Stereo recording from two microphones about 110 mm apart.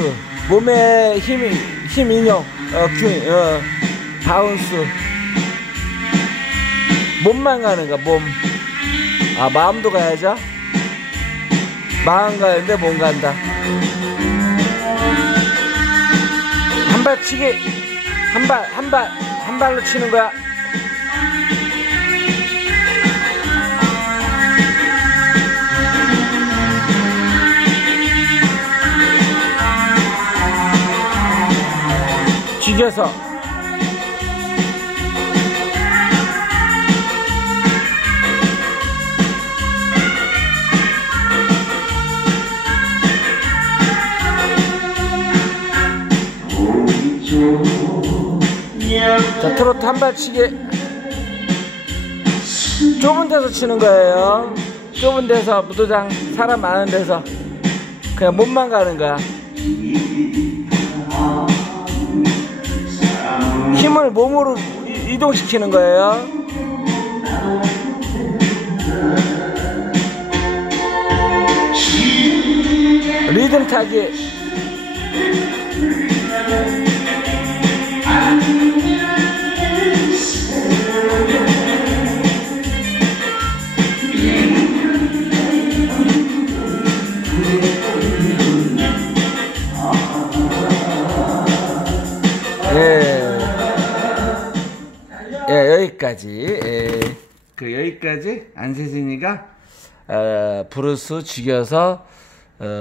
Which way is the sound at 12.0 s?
20° left (ahead or behind).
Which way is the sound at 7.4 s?
25° left (ahead or behind).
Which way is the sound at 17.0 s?
25° left (ahead or behind).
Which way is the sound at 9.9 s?
25° left (ahead or behind).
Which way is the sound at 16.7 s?
5° left (ahead or behind).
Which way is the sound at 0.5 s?
30° left (ahead or behind).